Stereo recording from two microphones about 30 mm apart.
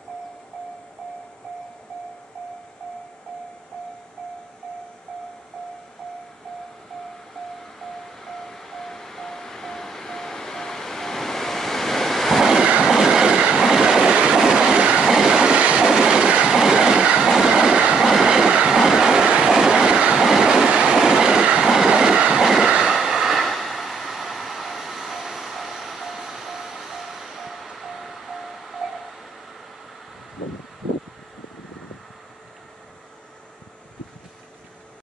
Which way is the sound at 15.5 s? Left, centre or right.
Right.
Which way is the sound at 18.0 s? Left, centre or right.
Centre.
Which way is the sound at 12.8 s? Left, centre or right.
Centre.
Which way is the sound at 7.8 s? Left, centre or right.
Centre.